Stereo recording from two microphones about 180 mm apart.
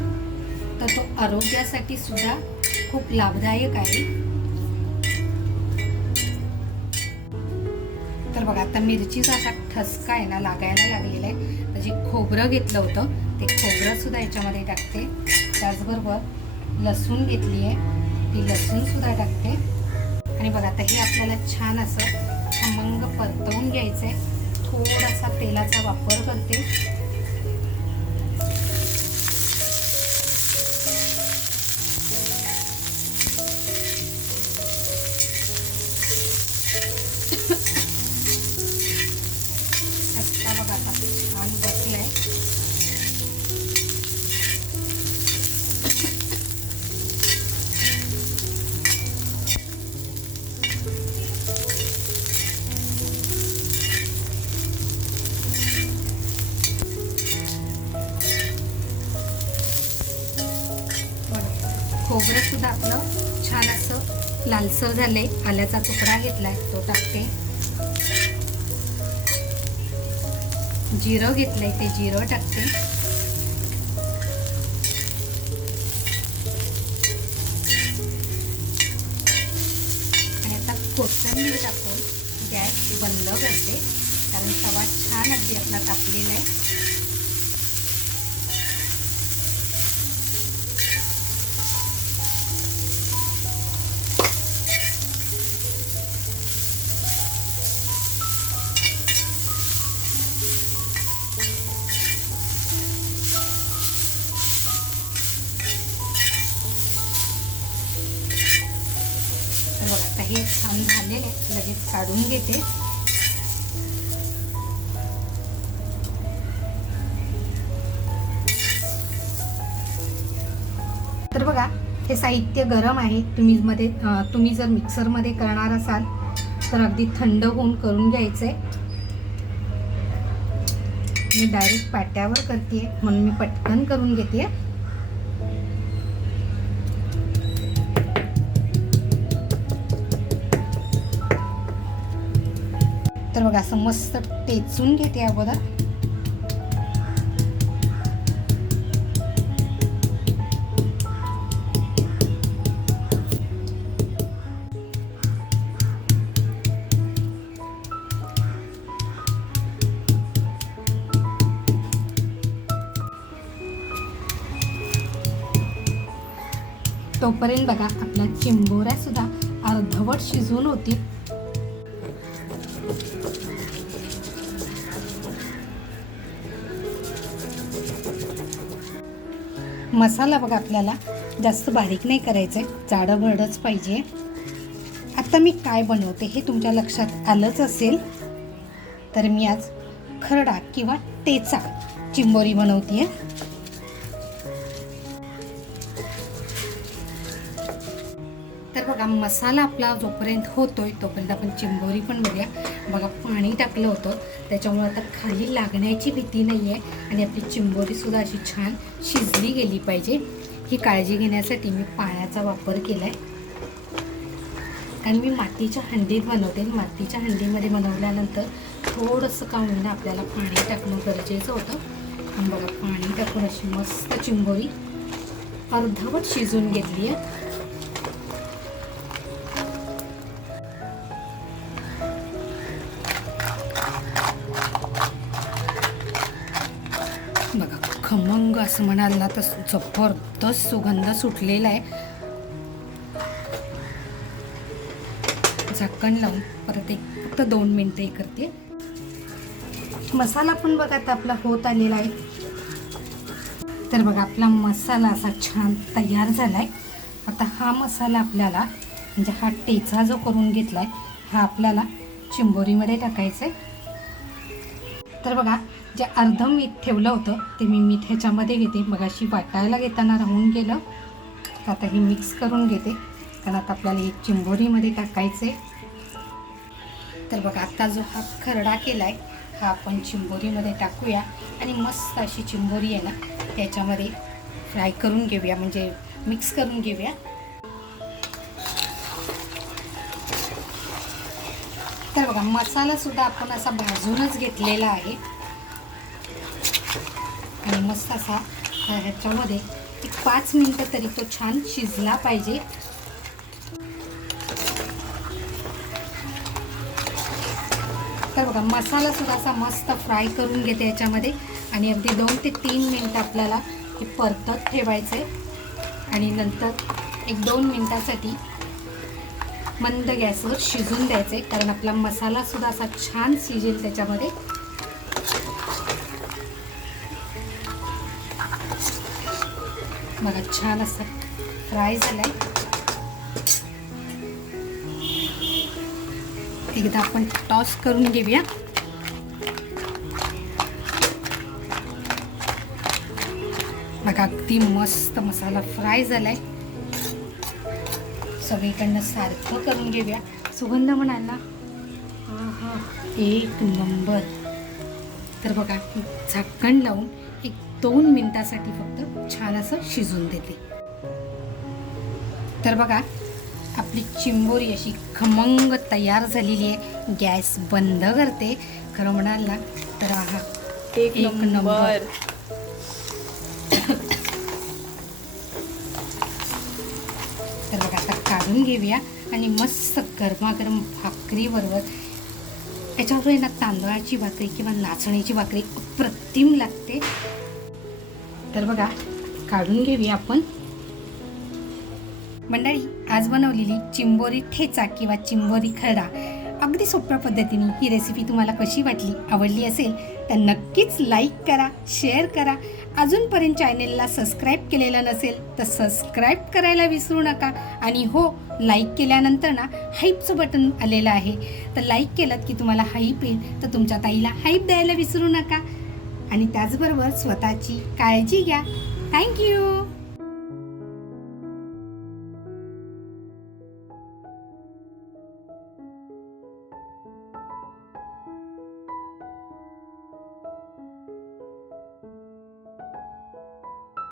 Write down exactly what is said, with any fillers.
तर तो आरोग्यासाठी सुद्धा खूप लाभदायक आहे. तर बघा आता मिरचीचा असा ठसका आहे ना लागायला लागलेला आहे. तर जे खोबरं घेतलं होतं ते खोबरं सुद्धा याच्यामध्ये टाकते. त्याचबरोबर लसूण घेतली आहे ती लसूण सुद्धा टाकते. आणि बघा आता हे आपल्याला छान असं खमंग परतवून घ्यायचं आहे. थोडासा तेलाचा वापर करते. बघा आता छान बसलाय. खोबरं सुद्धा आपलं छान असं लालसर झालंय. आल्याचा तुकडा घेतलाय तो टाकते. जिरं घेतलंय ते जिरं टाकते. आणि आता कोथिंबीर टाकून गॅस बंद करते कारण तवा छान अगदी आपला तापलेला आहे. आता हे छान झालेले लगेच काढून घेते. तर बघा हे साहित्य गरम आहे. तुम्ही मध्ये तुम्ही जर मिक्सरमध्ये करणार असाल तर अगदी थंड होऊन करून घ्यायचंय. मी डायरेक्ट पाट्यावर करते म्हणून मी पटकन करून घेते. तर बघा असं मस्त टेचून घेते अगोदर. तोपर्यंत बघा आपल्या चिंबोऱ्या सुद्धा अर्धवट शिजून होती. मसाला बघा आपल्याला जास्त बारीक नाही करायचं आहे, जाडं भरडच पाहिजे. आता मी काय बनवते हे तुमच्या लक्षात आलंच असेल. तर मी आज खरडा किंवा टेचा चिंबोरी बनवते. तर बघा मसाला आपला जोपर्यंत होतोय तोपर्यंत आपण चिंबोरी पण बघूया. बघा पाणी टाकलं होतं त्याच्यामुळे आता खाली लागण्याची भीती नाही आहे आणि आपली चिंबोरीसुद्धा अशी छान शिजली गेली पाहिजे ही काळजी घेण्यासाठी मी पाण्याचा वापर केला आहे. कारण मी मातीच्या हंडीत बनवते. मातीच्या हंडीमध्ये बनवल्यानंतर थोडंसं का होईना आपल्याला पाणी टाकणं गरजेचं होतं. आणि बघा पाणी टाकून अशी मस्त चिंबोरी अर्धवट शिजून घेतली आहे. बघा, खमंग असं म्हणाल ना तर जबरदस्त सुगंध सुटलेला आहे. झाकण लावून परत एक फक्त दोन मिनटं हे करते. मसाला पण बघा आता आपला होत आलेला आहे. तर बघा आपला मसाला असा छान तयार झाला आहे. आता हा मसाला आपल्याला म्हणजे हा ठेचा जो करून घेतला आहे हा आपल्याला चिंबोरीमध्ये टाकायचा आहे. तर बघा जे अर्ध मीठ ठेवलं होतं ते मी मीठ ह्याच्यामध्ये घेते. मग अशी वाटायला घेताना राहून गेलं तर आता हे मिक्स करून घेते, कारण आता आपल्याला हे चिंबोरीमध्ये टाकायचं आहे. तर बघा आता जो हा खरडा केला आहे हा आपण चिंबोरीमध्ये टाकूया आणि मस्त अशी चिंबोरी आहे ना त्याच्यामध्ये फ्राय करून घेऊया, म्हणजे मिक्स करून घेऊया. तर बघा मसालासुद्धा आपण असा भाजूनच घेतलेला आहे आणि मस्त असा ह्याच्यामध्ये एक पाच मिनटं तरी तो छान शिजला पाहिजे. तर बघा मसालासुद्धा असा मस्त फ्राय करून घेते याच्यामध्ये आणि अगदी दोन ते तीन मिनटं आपल्याला हे परतत ठेवायचं आहे आणि नंतर एक दोन मिनटासाठी मंद गॅसवर शिजून द्यायचं आहे, कारण आपला मसालासुद्धा असा छान शिजेल त्याच्यामध्ये. बघा छान असा फ्राय झाला आहे. एकदा आपण टॉस करून घेऊया. बघा अगदी मस्त मसाला फ्राय झालाय. सगळीकडनं सारखं करून घेऊया. सुगंध म्हणाल ना हा हा एक नंबर. तर बघा झाकण लावून एक दोन मिनिटासाठी फक्त छान असं शिजून देते. तर बघा आपली चिंबोरी अशी खमंग तयार झालेली आहे. गॅस बंद करते. खरं म्हणाल ना तर हा एक नंबर. तर बघा आता काढून घेऊया आणि मस्त गरमागरम भाकरीबरोबर याच्यावर ना तांदळाची भाकरी किंवा नाचणीची भाकरी अप्रतिम लागते. तर बघा काढून घेऊया आपण. मंडळी आज बनवलेली चिंबोरी ठेचा किंवा चिंबोरी खरडा अगदी सोप्या पद्धतीने ही रेसिपी तुम्हाला कशी वाटली, आवडली असेल तर नक्कीच लाईक करा, शेअर करा. अजूनपर्यंत चॅनेलला सबस्क्राईब केलेलं नसेल तर सबस्क्राईब करायला विसरू नका. आणि हो, लाईक केल्यानंतर ना हाईपचं बटन आलेलं आहे, तर लाईक केलं की तुम्हाला हाईप येईल, तर तुमच्या ताईला हाईप द्यायला विसरू नका. आणि त्याचबरोबर स्वतःची काळजी घ्या. थँक्यू.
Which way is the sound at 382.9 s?
50° left (ahead or behind).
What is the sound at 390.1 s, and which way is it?
Frying, 20° right (ahead or behind).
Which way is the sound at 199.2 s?
65° left (ahead or behind).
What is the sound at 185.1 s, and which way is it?
A woman's voice, 40° left (ahead or behind).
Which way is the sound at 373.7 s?
35° left (ahead or behind).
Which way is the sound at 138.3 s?
25° right (ahead or behind).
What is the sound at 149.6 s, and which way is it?
Music, 5° left (ahead or behind).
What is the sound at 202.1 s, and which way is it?
A woman's voice, 50° left (ahead or behind).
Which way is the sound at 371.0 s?
Centre (ahead or behind).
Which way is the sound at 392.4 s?
55° left (ahead or behind).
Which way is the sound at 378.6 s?
50° left (ahead or behind).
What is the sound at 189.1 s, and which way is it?
A woman's voice, 40° left (ahead or behind).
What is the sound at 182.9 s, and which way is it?
A woman's voice, 35° left (ahead or behind).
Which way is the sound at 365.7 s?
75° left (ahead or behind).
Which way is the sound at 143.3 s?
50° left (ahead or behind).